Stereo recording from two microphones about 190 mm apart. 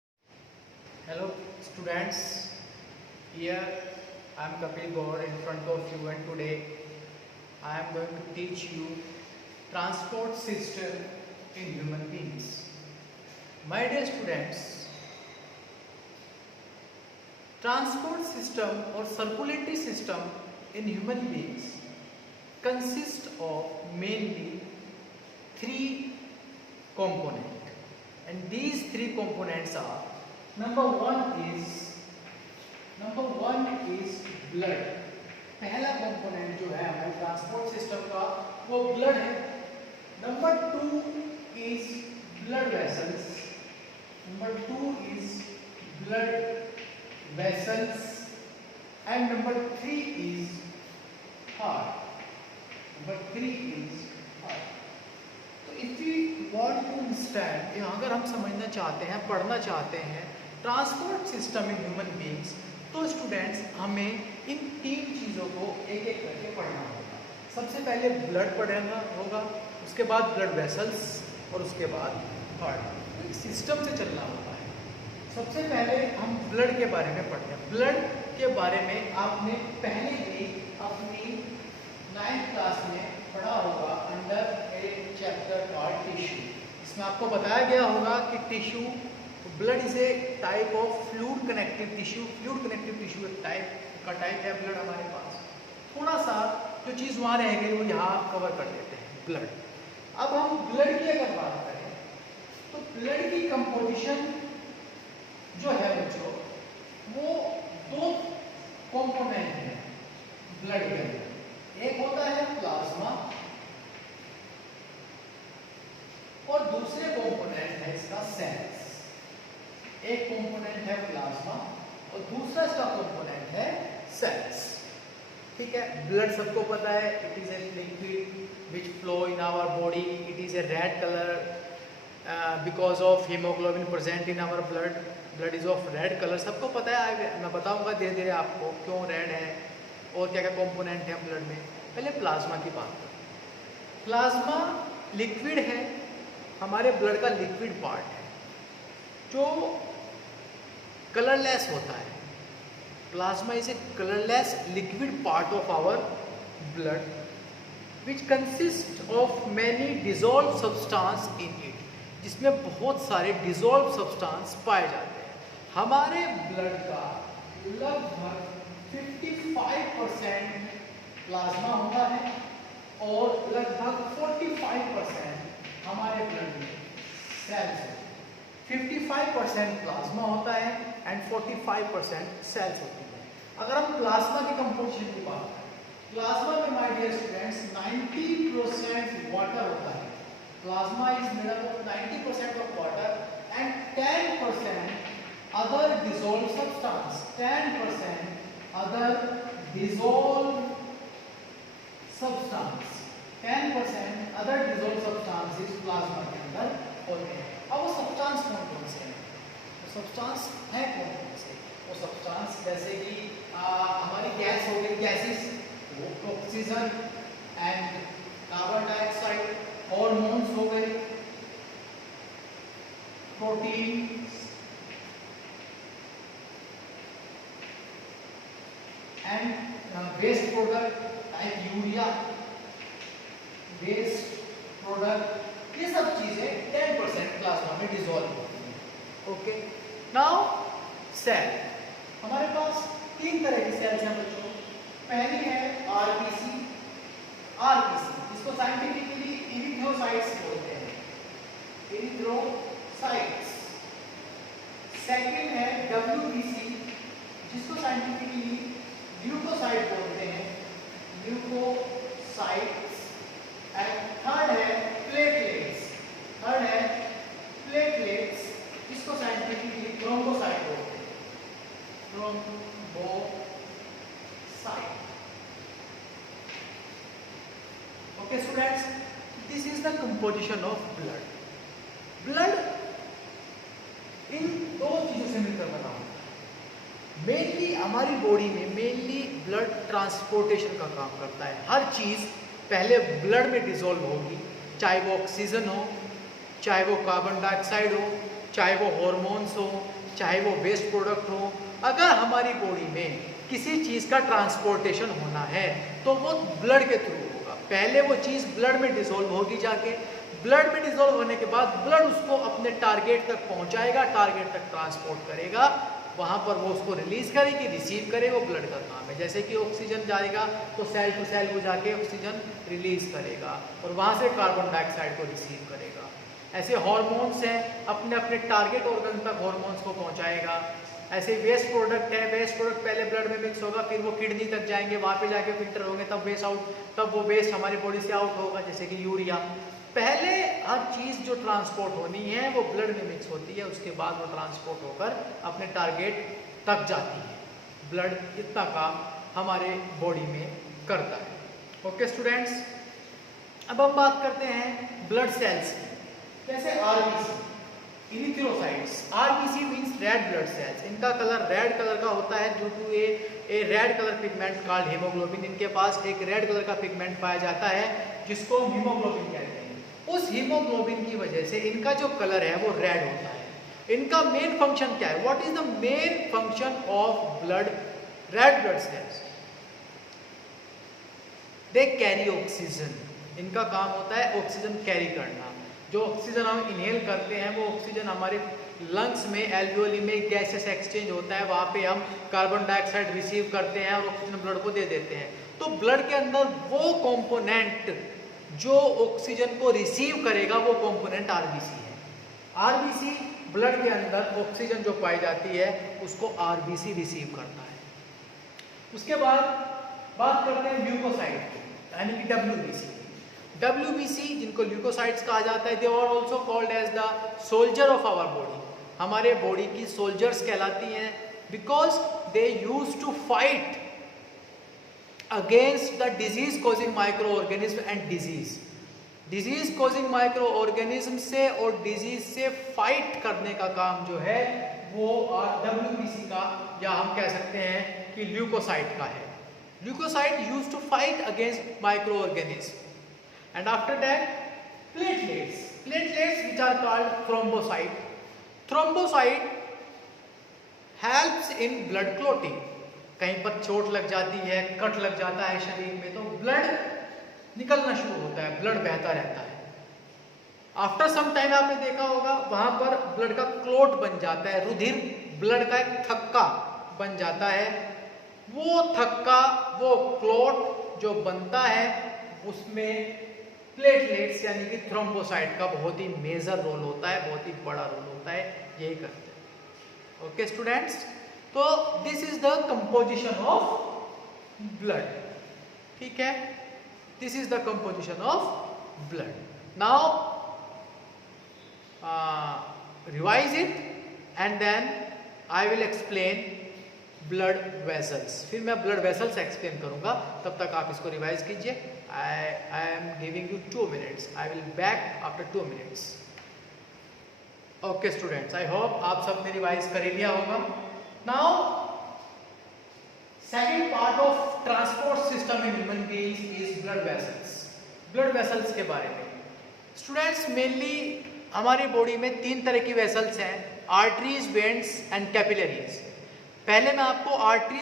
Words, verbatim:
Hello students, here I am Kapil Gaur in front of you, and today I am going to teach you transport system in human beings. My dear students, transport system or circulatory system in human beings consists of mainly three components, and these three components are: number one is number one is blood. पहला component जो है हमारे transport system का वो blood है. Number two is blood vessels. Number two is blood vessels and number three is heart. Number three is heart. तो if you want to understand, अगर हम समझना चाहते हैं, पढ़ना चाहते हैं transport system in human beings, तो स्टूडेंट्स हमें इन तीन चीज़ों को एक एक करके पढ़ना होगा. सबसे पहले ब्लड पढ़ना होगा, उसके बाद ब्लड वेसल्स और उसके बाद हार्ट. तो सिस्टम से चलना होता है. सबसे पहले हम ब्लड के बारे में पढ़ते हैं. ब्लड के बारे में आपने पहले भी अपनी नाइन्थ क्लास में पढ़ा होगा अंडर ए चैप्टर कॉल्ड टिश्यू. इसमें आपको बताया गया होगा कि tissue, blood is a type of fluid connective tissue. Fluid connective tissue एक टाइप का टाइप है ब्लड हमारे पास. थोड़ा सा जो चीज़ वहाँ रह गई वो यहाँ कवर कर देते हैं, ब्लड. अब हम ब्लड की अगर बात करें तो ब्लड की कंपोजिशन जो है बच्चों वो दो कंपोनेंट है ब्लड के अंदर. एक होता है प्लाज्मा और दूसरे कंपोनेंट है इसका सेल्स. एक कंपोनेंट है प्लाज्मा और दूसरा इसका कंपोनेंट है सेल्स. ठीक है. ब्लड सबको पता है, it is a liquid which flow in our body. It is a red colour because of haemoglobin present in our blood. Blood is of red colour, सबको पता है. मैं बताऊंगा धीरे धीरे आपको क्यों रेड है और क्या क्या कंपोनेंट है ब्लड में. पहले प्लाज्मा की बात करें. प्लाज्मा लिक्विड है, हमारे ब्लड का लिक्विड पार्ट है जो कलरलेस होता है. Plasma is a colourless liquid part of our blood which consist of many dissolve substance in it, जिसमें बहुत सारे डिजॉल्व सब्सटेंस पाए जाते हैं. हमारे ब्लड का लगभग पचपन परसेंट प्लाज्मा होता है और लगभग पैंतालीस परसेंट हमारे ब्लड में सेल्स होते हैं. पचपन परसेंट प्लाज्मा होता है एंड पैंतालीस परसेंट सेल्स होती है. अगर हम प्लाज्मा की कंपोजिशन की बात करें, प्लाज्मा में माय डियर स्टूडेंट्स नब्बे परसेंट वाटर होता है. Plasma is made up of नब्बे percent of water and ten percent other dissolve substance. Ten percent other dissolve substance ten percent other dissolve substances plasma के अंदर होते हैं. अब वो सब्सटेंस कौन कौन से हैं? वो सब्सटेंस हैं कौन कौन से? वो सब्सटेंस जैसे कि आ, हमारी गैस हो गई, गैसेस, वो oxygen and carbon dioxide. Hormones हो गए, protein, and waste product like urea, waste product, ये सब चीजें टेन परसेंट प्लाज्मा में डिसॉल्व होती हैं. ओके. Now cell. हमारे पास तीन तरह की सेल्स हैं बच्चों. पहली है आरबीसी. आरबीसी इसको साइंटिफिकली इरिथ्रोसाइट्स बोलते हैं. इरिथ्रोसाइट्स. सेकंड है डब्ल्यूबीसी जिसको साइंटिफिकली ल्यूकोसाइट बोलते हैं. ल्यूकोसाइट्स. एंड थर्ड है प्लेटलेट्स. थर्ड है प्लेटलेट्स जिसको साइंटिफिकली थ्रोम्बोसाइट बोलते हैं. Thrombocyte. Okay students, this is the composition of blood. Blood in दो चीज़ों से मिलकर बना होता है। मेनली हमारी बॉडी में मेनली ब्लड ट्रांसपोर्टेशन का काम करता है। हर चीज़ पहले ब्लड में डिसॉल्व होगी, चाहे वो ऑक्सीजन हो, चाहे वो कार्बन डाइऑक्साइड हो, चाहे वो हॉर्मोन्स हो, चाहे वो वेस्ट प्रोडक्ट हो। अगर हमारी बॉडी में किसी चीज़ का ट्रांसपोर्टेशन होना है तो वो ब्लड के थ्रू होगा। पहले वो चीज़ ब्लड में डिसॉल्व होगी, जाके ब्लड में डिसॉल्व होने के बाद ब्लड उसको अपने टारगेट तक पहुंचाएगा, टारगेट तक ट्रांसपोर्ट करेगा, वहाँ पर वो उसको रिलीज करेगी, रिसीव करे, वो ब्लड का काम है। जैसे कि ऑक्सीजन जाएगा तो सेल टू सेल वो जाके ऑक्सीजन रिलीज करेगा और वहाँ से कार्बन डाइऑक्साइड को रिसीव करेगा। ऐसे हार्मोन्स हैं, अपने अपने टारगेट ऑर्गन तक हार्मोन्स को पहुँचाएगा। ऐसे वेस्ट प्रोडक्ट है, वेस्ट प्रोडक्ट पहले ब्लड में मिक्स होगा, फिर वो किडनी तक जाएंगे, वहाँ पे जाके फिल्टर होंगे, तब वेस्ट आउट तब वो वेस्ट हमारी बॉडी से आउट होगा, जैसे कि यूरिया। पहले हर चीज़ जो ट्रांसपोर्ट होनी है वो ब्लड में मिक्स होती है, उसके बाद वो ट्रांसपोर्ट होकर अपने टारगेट तक जाती है। ब्लड इतना काम हमारे बॉडी में करता है। ओके स्टूडेंट्स, अब हम बात करते हैं ब्लड सेल्स की। जैसे RBC, erythrocytes. RBC means red blood cells. इनका कलर रेड कलर का होता है due to A A red colour pigment called haemoglobin. इनके पास एक रेड कलर का पिगमेंट पाया जाता है जिसको हीमोग्लोबिन कहते हैं। उस हीमोग्लोबिन की वजह से इनका जो कलर है वो रेड होता है। इनका मेन फंक्शन क्या है? What is the main function of blood red blood cells? They carry oxygen. इनका काम होता है ऑक्सीजन कैरी करना। जो ऑक्सीजन हम इनहेल करते हैं वो ऑक्सीजन हमारे लंग्स में एल्वियोली में गैसेस एक्सचेंज होता है, वहाँ पे हम कार्बन डाइऑक्साइड रिसीव करते हैं और ऑक्सीजन ब्लड को दे देते हैं। तो ब्लड के अंदर वो कंपोनेंट जो ऑक्सीजन को रिसीव करेगा वो कंपोनेंट आरबीसी है। आरबीसी ब्लड के अंदर ऑक्सीजन जो पाई जाती है उसको आरबीसी रिसीव करता है। उसके बाद बात करते हैं ल्यूकोसाइट यानी कि डब्ल्यूबीसी। डब्ल्यूबीसी जिनको ल्यूकोसाइट्स कहा जाता है, they are also called as the soldier of our body. हमारे बॉडी की सोल्जर्स कहलाती हैं because they use to fight against the disease causing microorganism and disease. disease causing microorganism से और disease से fight करने का काम जो है वो डब्ल्यूबीसी का या हम कह सकते हैं कि ल्यूकोसाइट का है। Leucocyte used to fight against microorganism and after that platelets platelets which are called thrombocyte. Thrombocyte helps in blood clotting. कहीं पर चोट लग जाती है, कट लग जाता है शरीर में तो ब्लड निकलना शुरू होता है, ब्लड बहता रहता है। आफ्टर सम टाइम आपने देखा होगा वहां पर ब्लड का क्लोट बन जाता है, रुधिर ब्लड का एक थक्का बन जाता है। वो थक्का वो क्लोट जो बनता है उसमें प्लेटलेट्स यानी कि थ्रोम्बोसाइट का बहुत ही मेजर रोल होता है, बहुत ही बड़ा रोल होता है, यही करते हैं। ओके स्टूडेंट्स, तो this is the composition of blood. ठीक है, this is the composition of blood. Now revise it and then I will explain blood vessels. फिर मैं ब्लड वेसल्स एक्सप्लेन करूंगा, तब तक आप इसको रिवाइज कीजिए। आई I am giving you two minutes, I will back after two minutes. Okay students, I hope आप सबने रिवाइज कर लिया होगा। Now, second part of transport system in human beings is blood vessels. Blood vessels के बारे में students mainly हमारी body में तीन तरह की वेसल्स हैं, आर्टरीज, वेन्स एंड कैपिलरीज। पहले मैं आपको आर्टरी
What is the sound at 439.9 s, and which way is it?
A man's voice, centre (ahead or behind).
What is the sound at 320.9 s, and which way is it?
A man's voice, 15° left (ahead or behind).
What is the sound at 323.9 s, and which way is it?
A man's voice, 10° right (ahead or behind).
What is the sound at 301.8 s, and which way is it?
Speech, centre (ahead or behind).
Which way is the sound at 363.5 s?
Centre (ahead or behind).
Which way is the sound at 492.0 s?
Centre (ahead or behind).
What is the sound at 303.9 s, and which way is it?
Speech, centre (ahead or behind).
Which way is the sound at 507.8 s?
5° right (ahead or behind).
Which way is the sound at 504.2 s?
5° left (ahead or behind).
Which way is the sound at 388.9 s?
Centre (ahead or behind).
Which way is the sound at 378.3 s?
Centre (ahead or behind).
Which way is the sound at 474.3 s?
10° left (ahead or behind).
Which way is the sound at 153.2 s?
Centre (ahead or behind).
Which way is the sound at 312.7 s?
Centre (ahead or behind).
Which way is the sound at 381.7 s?
Centre (ahead or behind).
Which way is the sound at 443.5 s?
Centre (ahead or behind).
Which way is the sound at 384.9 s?
5° left (ahead or behind).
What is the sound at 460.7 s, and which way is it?
A man's voice, 5° right (ahead or behind).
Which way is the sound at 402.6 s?
10° left (ahead or behind).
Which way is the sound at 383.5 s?
Centre (ahead or behind).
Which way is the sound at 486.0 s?
Centre (ahead or behind).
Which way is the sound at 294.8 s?
Centre (ahead or behind).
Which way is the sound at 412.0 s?
10° left (ahead or behind).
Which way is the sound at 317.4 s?
Centre (ahead or behind).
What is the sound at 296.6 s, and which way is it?
Speech, centre (ahead or behind).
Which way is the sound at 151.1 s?
5° left (ahead or behind).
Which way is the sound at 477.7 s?
5° right (ahead or behind).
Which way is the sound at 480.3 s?
Centre (ahead or behind).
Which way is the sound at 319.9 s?
Centre (ahead or behind).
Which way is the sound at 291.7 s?
10° left (ahead or behind).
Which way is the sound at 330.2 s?
10° right (ahead or behind).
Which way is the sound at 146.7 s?
10° left (ahead or behind).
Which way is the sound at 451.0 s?
Centre (ahead or behind).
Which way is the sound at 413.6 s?
Centre (ahead or behind).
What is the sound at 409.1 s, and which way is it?
A woman's voice, centre (ahead or behind).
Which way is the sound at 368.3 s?
5° left (ahead or behind).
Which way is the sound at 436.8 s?
5° left (ahead or behind).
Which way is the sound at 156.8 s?
10° left (ahead or behind).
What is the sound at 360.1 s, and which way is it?
A man's voice, 5° left (ahead or behind).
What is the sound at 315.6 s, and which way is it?
A man's voice, centre (ahead or behind).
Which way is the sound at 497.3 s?
Centre (ahead or behind).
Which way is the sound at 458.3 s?
5° left (ahead or behind).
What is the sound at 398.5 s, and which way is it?
A man's voice, centre (ahead or behind).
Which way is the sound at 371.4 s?
5° left (ahead or behind).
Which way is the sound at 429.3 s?
Centre (ahead or behind).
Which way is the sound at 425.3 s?
Centre (ahead or behind).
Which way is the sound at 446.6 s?
5° left (ahead or behind).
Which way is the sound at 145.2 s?
5° right (ahead or behind).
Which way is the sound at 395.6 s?
Centre (ahead or behind).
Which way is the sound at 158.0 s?
5° left (ahead or behind).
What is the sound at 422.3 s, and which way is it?
A man's voice, centre (ahead or behind).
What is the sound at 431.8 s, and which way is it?
A man's voice, centre (ahead or behind).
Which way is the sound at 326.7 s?
5° right (ahead or behind).